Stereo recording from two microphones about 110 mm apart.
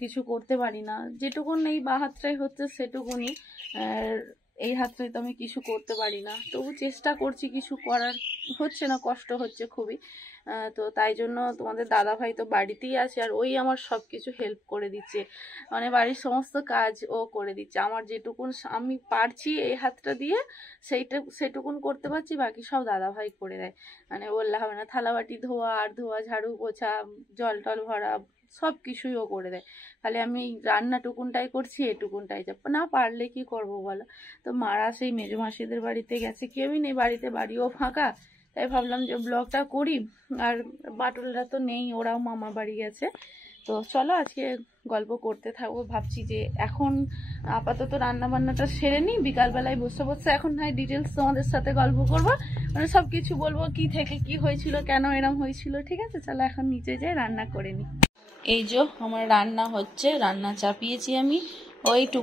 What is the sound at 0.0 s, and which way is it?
Speech, 20° left (ahead or behind).